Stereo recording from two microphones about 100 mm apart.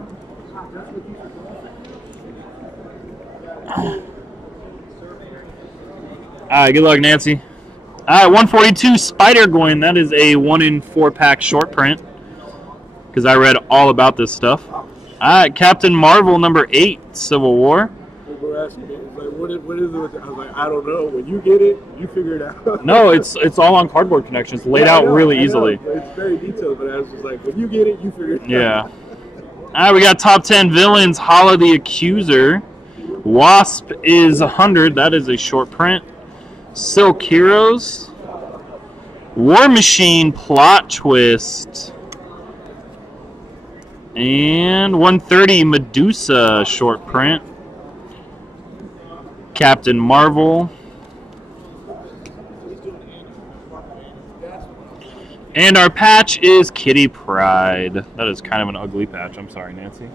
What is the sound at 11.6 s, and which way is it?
Speech, 5° left (ahead or behind).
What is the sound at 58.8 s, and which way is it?
Speech, 15° right (ahead or behind).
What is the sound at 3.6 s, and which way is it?
Speech, 25° right (ahead or behind).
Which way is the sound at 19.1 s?
15° left (ahead or behind).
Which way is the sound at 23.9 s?
25° left (ahead or behind).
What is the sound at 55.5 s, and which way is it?
Speech, 10° left (ahead or behind).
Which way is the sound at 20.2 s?
15° left (ahead or behind).